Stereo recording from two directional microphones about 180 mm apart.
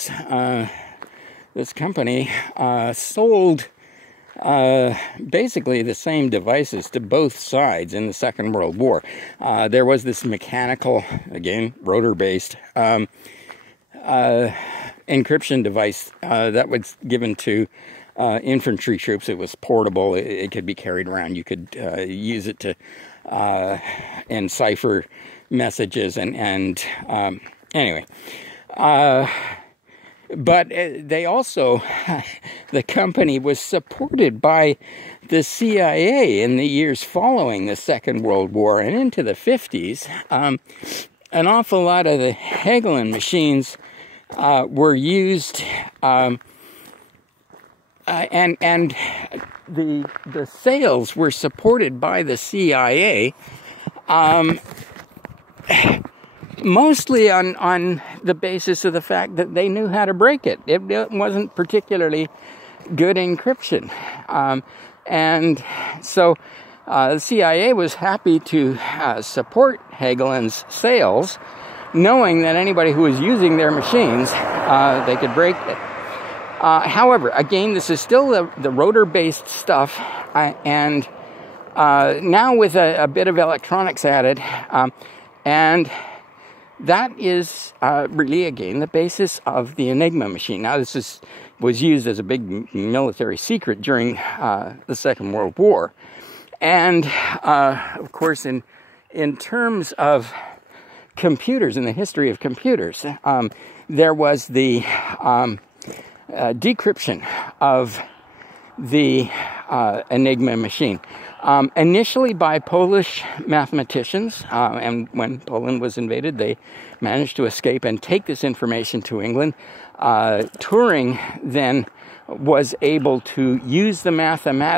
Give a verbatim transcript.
uh, this company uh, sold uh, basically the same devices to both sides in the Second World War. Uh, there was this mechanical, again, rotor-based um, uh, encryption device uh, that was given to uh, infantry troops. It was portable. It, it could be carried around. You could uh, use it to uh, encipher messages and, and um, anyway. Uh, but they also, the company was supported by the C I A in the years following the Second World War and into the fifties. Um, an awful lot of the Hägglunds machines uh, were used, um, uh, and and the the sales were supported by the C I A. Um, Mostly on, on the basis of the fact that they knew how to break it. It, it wasn't particularly good encryption. Um, and so uh, the C I A was happy to uh, support Hägglunds sales, knowing that anybody who was using their machines, uh, they could break it. Uh, however, again, this is still the, the rotor-based stuff, uh, and uh, now with a, a bit of electronics added, um, and that is uh, really, again, the basis of the Enigma machine. Now, this is, was used as a big military secret during uh, the Second World War. And, uh, of course, in, in terms of computers, in the history of computers, um, there was the um, uh, decryption of the uh, Enigma machine. Um, initially by Polish mathematicians, uh, and when Poland was invaded, they managed to escape and take this information to England. Uh, Turing then was able to use the mathematics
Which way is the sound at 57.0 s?
25° left (ahead or behind).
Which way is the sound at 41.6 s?
40° left (ahead or behind).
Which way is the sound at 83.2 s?
10° left (ahead or behind).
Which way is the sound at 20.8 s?
50° left (ahead or behind).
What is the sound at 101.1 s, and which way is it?
Speech, 10° left (ahead or behind).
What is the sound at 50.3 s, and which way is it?
Speech, 25° left (ahead or behind).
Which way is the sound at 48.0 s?
40° left (ahead or behind).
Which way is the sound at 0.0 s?
45° left (ahead or behind).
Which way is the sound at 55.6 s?
40° left (ahead or behind).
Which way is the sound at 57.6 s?
5° left (ahead or behind).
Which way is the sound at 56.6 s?
40° left (ahead or behind).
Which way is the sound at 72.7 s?
5° left (ahead or behind).